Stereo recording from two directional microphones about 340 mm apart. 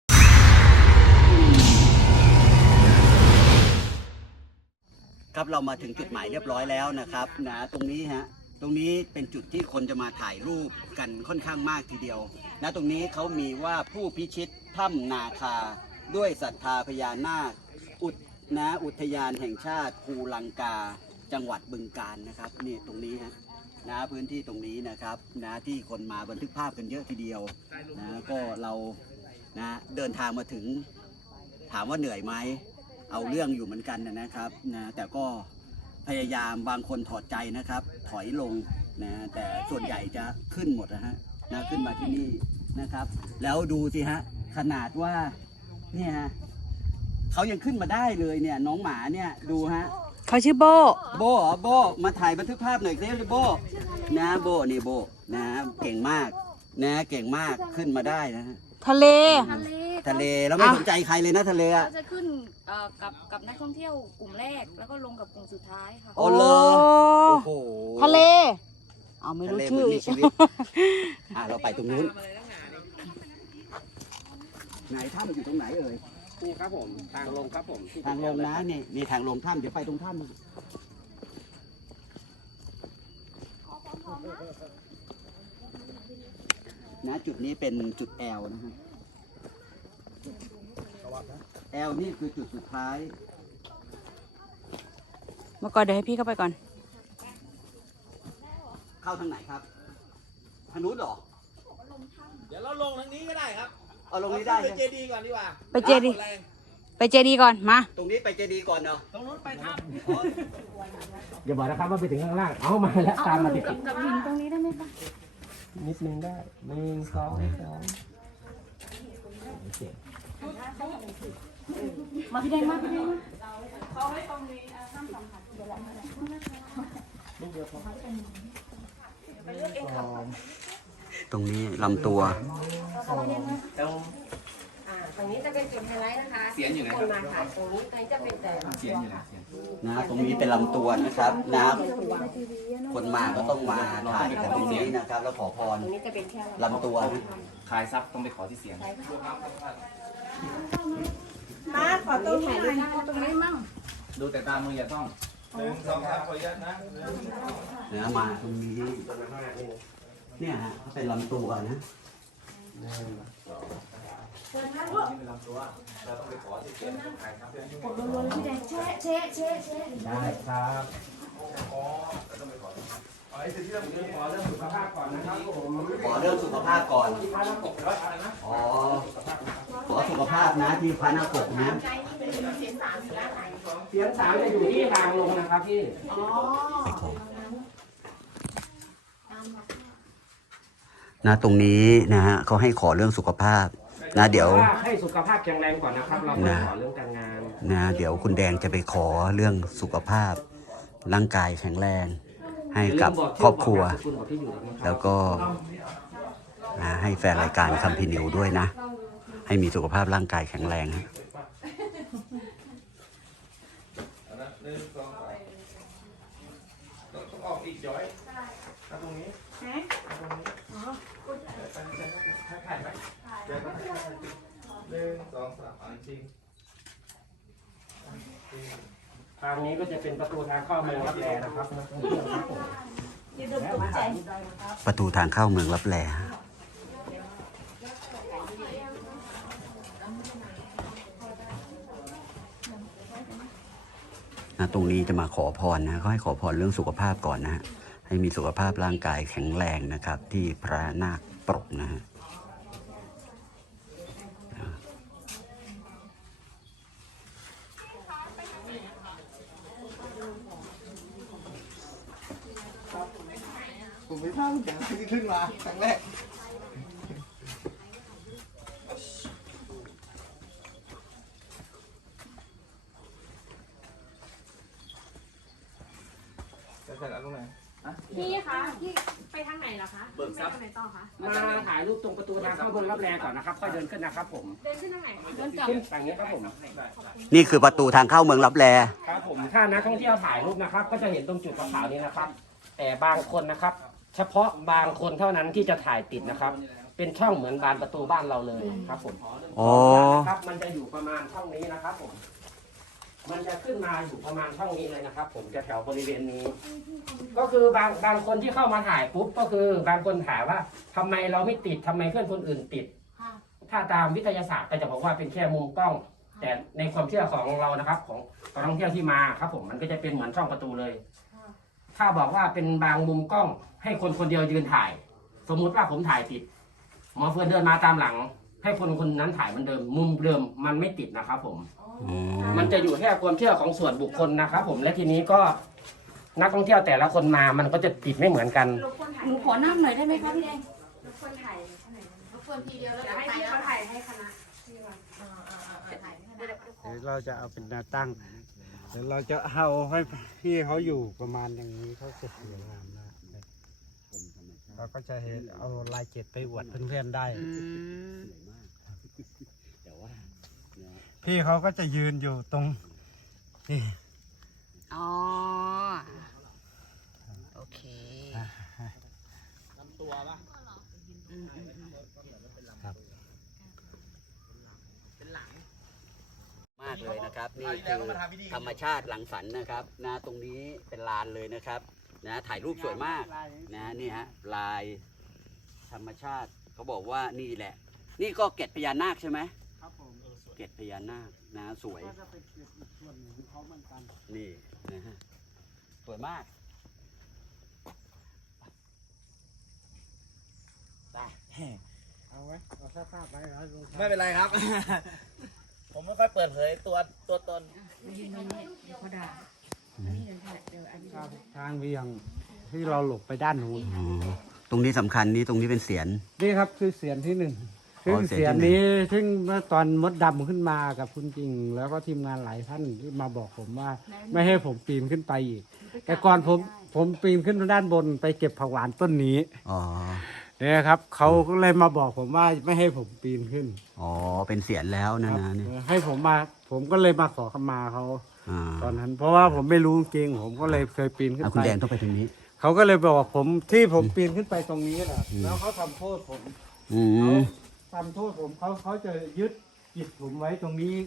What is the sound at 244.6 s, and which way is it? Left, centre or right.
Speech, centre.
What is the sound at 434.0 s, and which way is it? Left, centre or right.
A man's voice, centre.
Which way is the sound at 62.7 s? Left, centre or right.
Centre.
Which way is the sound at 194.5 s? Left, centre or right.
Left.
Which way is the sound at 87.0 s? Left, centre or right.
Centre.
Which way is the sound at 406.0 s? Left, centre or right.
Right.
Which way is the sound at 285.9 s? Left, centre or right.
Left.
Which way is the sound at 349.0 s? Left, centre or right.
Left.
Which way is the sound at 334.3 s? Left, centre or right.
Centre.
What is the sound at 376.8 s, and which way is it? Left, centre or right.
Speech, centre.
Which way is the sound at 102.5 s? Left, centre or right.
Centre.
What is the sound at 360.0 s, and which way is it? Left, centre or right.
Cricket, centre.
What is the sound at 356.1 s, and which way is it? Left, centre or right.
Speech, left.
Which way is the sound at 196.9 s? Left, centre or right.
Left.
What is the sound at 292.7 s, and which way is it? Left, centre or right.
Speech, centre.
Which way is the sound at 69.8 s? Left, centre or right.
Centre.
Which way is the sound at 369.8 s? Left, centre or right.
Right.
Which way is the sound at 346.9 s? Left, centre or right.
Centre.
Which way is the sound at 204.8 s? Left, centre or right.
Centre.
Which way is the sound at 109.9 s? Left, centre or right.
Centre.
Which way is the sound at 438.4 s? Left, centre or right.
Centre.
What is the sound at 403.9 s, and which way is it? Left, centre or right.
Speech, right.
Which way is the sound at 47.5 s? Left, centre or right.
Centre.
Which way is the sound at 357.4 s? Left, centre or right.
Centre.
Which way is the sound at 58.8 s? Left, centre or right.
Centre.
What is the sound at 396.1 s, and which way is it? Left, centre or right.
Speech, centre.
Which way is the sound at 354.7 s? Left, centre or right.
Centre.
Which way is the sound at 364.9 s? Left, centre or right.
Centre.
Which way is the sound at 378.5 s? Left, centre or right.
Centre.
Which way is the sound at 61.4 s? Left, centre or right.
Right.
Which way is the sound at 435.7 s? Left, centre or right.
Centre.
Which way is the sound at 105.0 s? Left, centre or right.
Centre.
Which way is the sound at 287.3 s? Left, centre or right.
Centre.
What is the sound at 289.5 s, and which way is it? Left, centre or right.
A woman's voice, left.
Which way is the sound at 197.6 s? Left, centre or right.
Centre.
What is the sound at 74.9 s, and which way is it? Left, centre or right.
Speech, left.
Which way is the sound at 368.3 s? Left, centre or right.
Centre.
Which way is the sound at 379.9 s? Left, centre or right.
Centre.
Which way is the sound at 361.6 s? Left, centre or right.
Left.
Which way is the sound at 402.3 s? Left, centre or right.
Right.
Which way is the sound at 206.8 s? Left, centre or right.
Centre.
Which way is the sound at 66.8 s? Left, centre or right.
Centre.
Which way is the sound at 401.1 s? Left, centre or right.
Right.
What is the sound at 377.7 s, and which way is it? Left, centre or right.
Speech, centre.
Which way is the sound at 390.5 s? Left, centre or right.
Centre.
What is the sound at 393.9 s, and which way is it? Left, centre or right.
Speech, centre.